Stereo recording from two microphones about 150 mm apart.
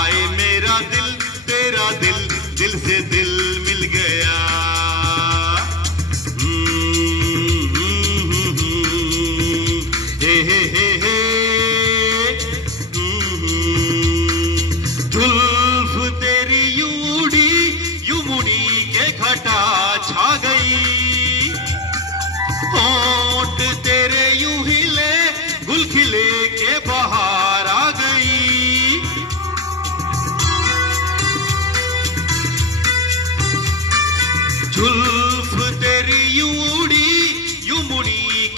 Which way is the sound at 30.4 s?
25° right (ahead or behind).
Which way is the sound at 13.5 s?
25° right (ahead or behind).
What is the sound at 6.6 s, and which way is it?
Music, 25° right (ahead or behind).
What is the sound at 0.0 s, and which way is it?
Music, 25° right (ahead or behind).